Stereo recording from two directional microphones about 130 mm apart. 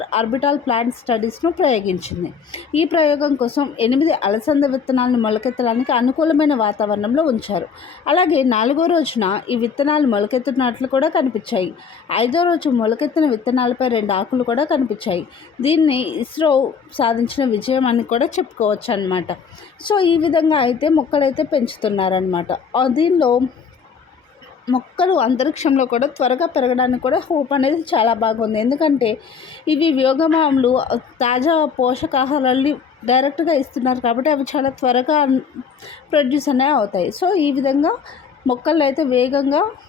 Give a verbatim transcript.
Orbital plant స్టడీస్ను ప్రయోగించింది. ఈ ప్రయోగం కోసం ఎనిమిది అలసంద విత్తనాలను మొలకెత్తడానికి అనుకూలమైన వాతావరణంలో ఉంచారు. అలాగే నాలుగో రోజున ఈ విత్తనాలు మొలకెత్తున్నట్లు కూడా కనిపించాయి. ఐదో రోజు మొలకెత్తిన విత్తనాలపై రెండు ఆకులు కూడా కనిపించాయి. దీన్ని ఇస్రో సాధించిన విజయం అని కూడా చెప్పుకోవచ్చు అన్నమాట. సో ఈ విధంగా అయితే మొక్కలైతే పెంచుతున్నారనమాట. దీనిలో మొక్కలు అంతరిక్షంలో కూడా త్వరగా పెరగడానికి కూడా హోప్ అనేది చాలా బాగుంది. ఎందుకంటే ఇవి వ్యోగమాములు తాజా పోషకాహారాన్ని డైరెక్ట్గా ఇస్తున్నారు కాబట్టి అవి చాలా త్వరగా ప్రొడ్యూస్ అనేవి అవుతాయి. సో ఈ విధంగా మొక్కలు అయితే వేగంగా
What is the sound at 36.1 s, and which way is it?
A woman's voice, 50° left (ahead or behind).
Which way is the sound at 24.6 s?
40° left (ahead or behind).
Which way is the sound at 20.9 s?
40° left (ahead or behind).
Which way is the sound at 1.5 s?
60° left (ahead or behind).